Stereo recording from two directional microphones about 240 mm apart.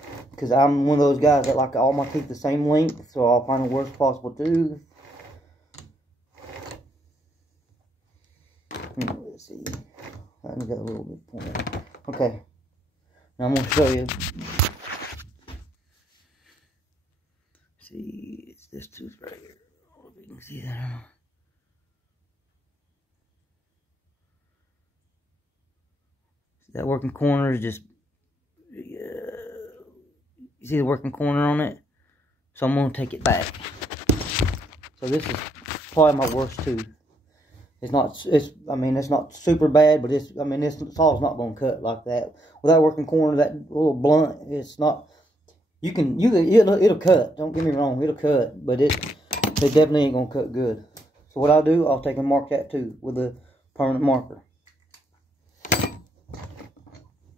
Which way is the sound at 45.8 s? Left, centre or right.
Centre.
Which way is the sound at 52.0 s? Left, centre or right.
Centre.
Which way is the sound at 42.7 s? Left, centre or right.
Centre.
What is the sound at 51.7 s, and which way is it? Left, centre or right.
Speech, left.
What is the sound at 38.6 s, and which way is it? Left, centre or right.
Speech, centre.